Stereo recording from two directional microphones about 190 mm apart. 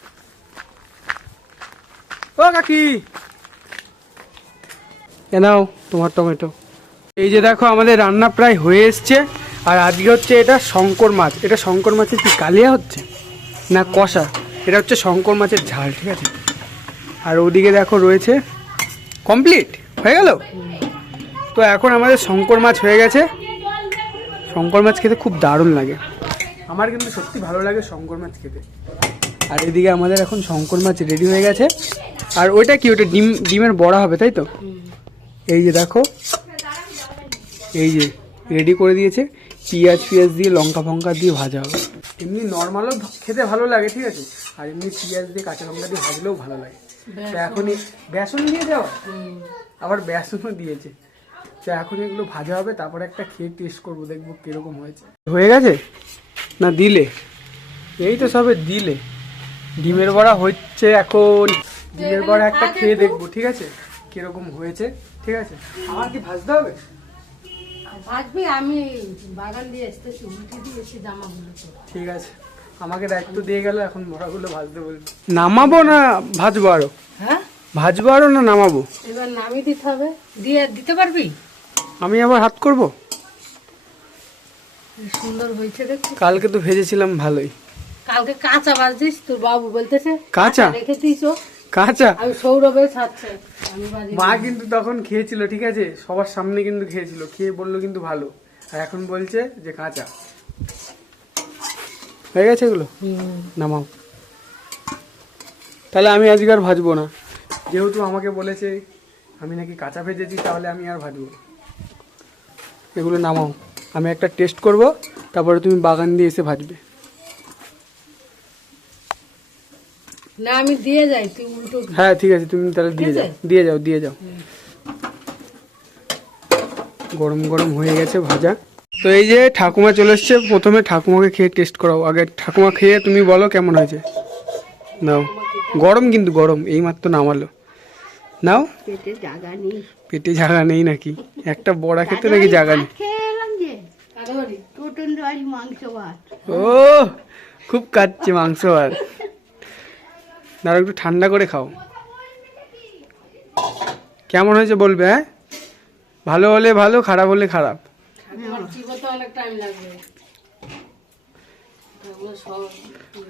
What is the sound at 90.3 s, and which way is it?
Speech, 5° right (ahead or behind).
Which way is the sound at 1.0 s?
5° right (ahead or behind).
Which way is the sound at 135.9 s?
Centre (ahead or behind).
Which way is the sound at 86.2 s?
5° right (ahead or behind).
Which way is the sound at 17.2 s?
5° left (ahead or behind).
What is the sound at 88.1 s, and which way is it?
A woman's voice, 60° left (ahead or behind).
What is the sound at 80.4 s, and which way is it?
A woman's voice, 65° left (ahead or behind).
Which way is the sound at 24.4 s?
5° left (ahead or behind).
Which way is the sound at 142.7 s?
5° left (ahead or behind).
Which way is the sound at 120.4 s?
45° left (ahead or behind).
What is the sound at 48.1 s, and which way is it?
Speech, 15° left (ahead or behind).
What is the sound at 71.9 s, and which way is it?
Speech, centre (ahead or behind).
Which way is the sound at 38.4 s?
5° left (ahead or behind).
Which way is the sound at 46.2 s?
10° left (ahead or behind).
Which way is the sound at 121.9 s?
Centre (ahead or behind).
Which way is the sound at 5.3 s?
5° right (ahead or behind).